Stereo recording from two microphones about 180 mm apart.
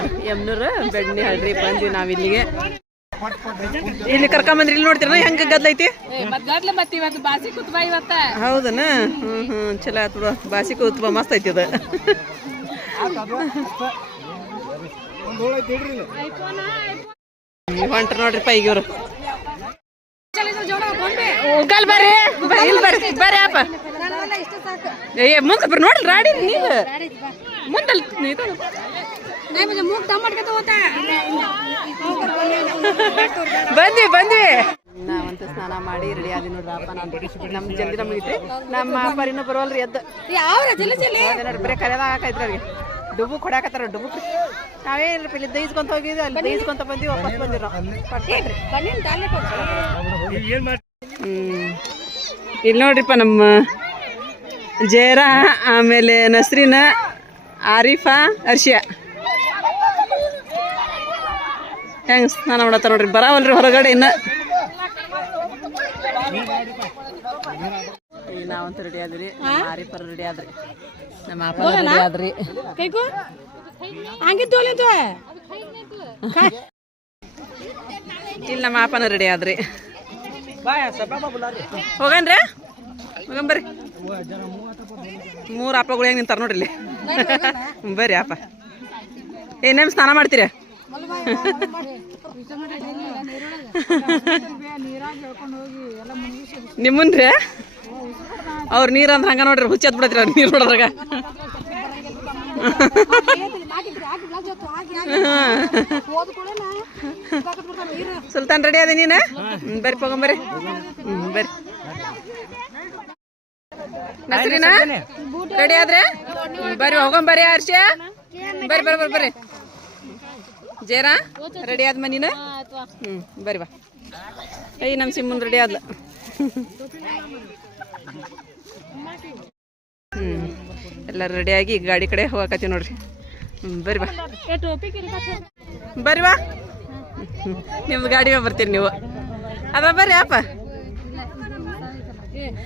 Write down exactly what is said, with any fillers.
ಯಮ್ನೂರ ಬೆಣ್ಣೆ ಹಳ್ರಿ ಬಂದ್ವಿ ನಾವಿಲ್ಲಿಗೆ. ಇಲ್ಲಿ ಕರ್ಕೊಂಬಂದ್ರಿ, ಇಲ್ಲಿ ನೋಡ್ತೀರ ಹೆಂಗ ಗದ್ಲೈತಿ. ಹೌದನ? ಹ್ಮ್ ಹ್ಮ್ ಚಲೋ ಆತ್ ಬಿಡು. ಬಾಸಿ ಕೂತ್ಬ ಮಸ್ತ್ ಐತಿ ಅದ. ಹೊಂಟ್ರ ನೋಡ್ರಿಪ್ಪ ಈಗ ಇವ್ರು. ಉಗ್ಗಲ್ ಬರ್ರಿ ಇಲ್ಲಿ ಬರ್ರಿ ಬರ್ರಿ ಅಪ್ಪ. ಏ ಮುಂದೆ ಬರ್ರಿ ನೋಡ್ರಿ ರಾಡಿ ನೀವು ಮುಂದಲ್ ಬಂದ್ವಿ ಬಂದ್ವಿ ನಾವಂತ ಸ್ನಾನ ಮಾಡಿ ರೆಡಿ ಆದಿ ನೋಡ್ರಿ. ಅಪ್ಪ ನಾನು ನಮ್ ಜಲ್ದಿ ನಮಗಿತ್ರಿ, ನಮ್ಮ ಅಪ್ಪರಿನ ಬರೋಲ್ರಿ ಎದ್ದು ನೋಡ್ರಿ ಬರೀ ಕರೆದಾಗ ಹಾಕೈತ್ರಿ ಅವ್ರಿಗೆ. ಡುಬು ಕೊಡಾಕತ್ತಾರ ಡುಬು. ನಾವೇನ್ರಿ ಇಲ್ಲಿ ದೈಸ್ಕೊಂತ ಹೋಗಿದ್ವಿ, ಅಲ್ಲಿ ದೈಸ್ಕೊಂತ ಬಂದ್ವಿ, ವಾಪಸ್ ಬಂದಿರೋ ಹ್ಮ್. ಇಲ್ಲಿ ನೋಡ್ರಿಪ್ಪ ನಮ್ಮ ಜಯರಾ, ಆಮೇಲೆ ನಸ್ರೀನ, ಆರಿಫಾ, ಅರ್ಷಿಯಾ ಹೆಂಗ ಸ್ನಾನ ಮಾಡತ್ತ ನೋಡ್ರಿ. ಬರಾವಲ್ರಿ ಹೊರಗಡೆ ಇನ್ನ. ಈಗ ನಾವಂತೂ ರೆಡಿ ಆದ್ರಿ, ಆರಿಫರ್ ರೆಡಿ ಆದ್ರಿ, ನಮ್ಮ ಅಪ್ಪ ರೆಡಿ ಆದ್ರಿ. ಇಲ್ಲಿ ನಮ್ಮ ಅಪ್ಪನ ರೆಡಿ ಆದ್ರಿ. ಹೋಗನ್ರಿ ಹೋಗಂಬರ್ರಿ. ಮೂರು ಅಪ್ಪಗಳು ಹೆಂಗ್ ನಿಂತಾರ ನೋಡ್ರಿ ಇಲ್ಲಿ. ಬರ್ರಿ ಅಪ್ಪ. ಏನೇನು ಸ್ನಾನ ಮಾಡ್ತೀರ? ನಿಮ್ಮನ್ರಿ ಅವ್ರ ನೀರ್ ಅಂದ್ರ ಹಂಗ ನೋಡ್ರಿ, ಹುಚ್ಚತ್ ಬಿಡತ್ರಿ ಅವ್ರ ನೀರ್ ನೋಡ್ರಾಗ. ಸುಲ್ತಾನ್ ರೆಡಿ ಅದ ನೀನ? ಬರ್ರಿ ಹೋಗಂಬರ್ರಿ. ಹ್ಮ್ ಬರ್ರಿ. ನಸ್ರೀನ ರೆಡಿ ಆದ್ರೆ ಬರ್ರಿ ಹೋಗಂಬರ್ರಿ. ಹರ್ಷ ಬರ್ರಿ ಬರ್ರಿ ಬರ್ರಿ ಬರ್ರಿ. ಜೇರಾ ರೆಡಿ ಆದ್ಮ ನೀನ? ಹ್ಮ್ ಬರ್ರಿ ಬಾ. ಐ ನಮ್ ಸಿಮ್ಮನ್ ರೆಡಿ ಆದ್ಲ. ಹ್ಮ್ ಎಲ್ಲರೂ ರೆಡಿಯಾಗಿ ಗಾಡಿ ಕಡೆ ಹೋಗಕತ್ತೀವಿ ನೋಡ್ರಿ. ಹ್ಮ್ ಬರ್ರಿ ಬಾ ಬರ್ರಿ ಬಾ. ನಿಮ್ದು ಗಾಡಿ ಬರ್ತೀರಿ ನೀವು. ಅದ್ರ ಬರ್ರಿ ಅಪ್ಪ.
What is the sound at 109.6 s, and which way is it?
Speech, 15° left (ahead or behind).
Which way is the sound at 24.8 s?
10° left (ahead or behind).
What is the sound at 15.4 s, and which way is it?
Speech, 50° right (ahead or behind).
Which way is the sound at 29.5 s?
20° left (ahead or behind).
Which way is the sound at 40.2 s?
25° left (ahead or behind).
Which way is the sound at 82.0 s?
10° left (ahead or behind).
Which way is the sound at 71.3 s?
50° left (ahead or behind).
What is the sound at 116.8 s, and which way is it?
A man's voice, 20° left (ahead or behind).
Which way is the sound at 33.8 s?
10° left (ahead or behind).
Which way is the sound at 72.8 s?
35° left (ahead or behind).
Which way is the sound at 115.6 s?
20° left (ahead or behind).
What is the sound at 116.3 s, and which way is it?
Speech, 5° right (ahead or behind).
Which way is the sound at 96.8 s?
25° left (ahead or behind).